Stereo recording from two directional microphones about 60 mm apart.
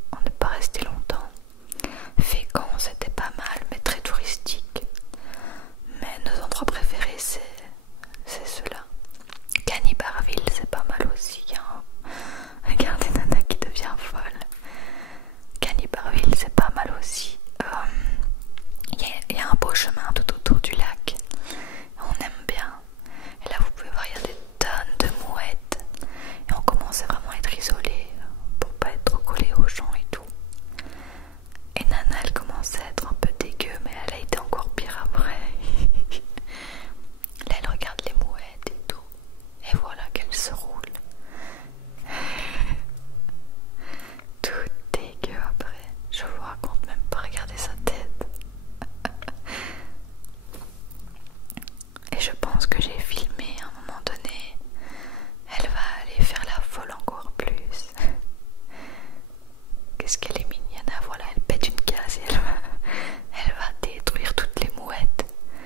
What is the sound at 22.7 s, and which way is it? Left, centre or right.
Whispering, centre.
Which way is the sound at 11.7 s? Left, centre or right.
Centre.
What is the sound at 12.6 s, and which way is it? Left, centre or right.
Whispering, left.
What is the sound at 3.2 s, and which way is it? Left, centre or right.
Whispering, centre.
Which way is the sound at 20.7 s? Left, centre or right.
Centre.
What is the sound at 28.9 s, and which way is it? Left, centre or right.
Whispering, left.